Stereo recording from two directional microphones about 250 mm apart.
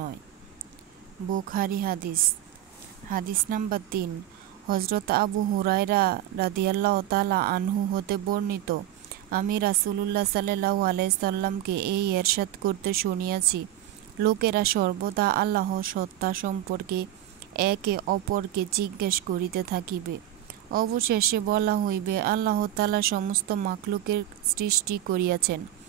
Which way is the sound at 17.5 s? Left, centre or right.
Right.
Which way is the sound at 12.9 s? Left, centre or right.
Right.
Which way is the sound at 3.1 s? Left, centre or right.
Right.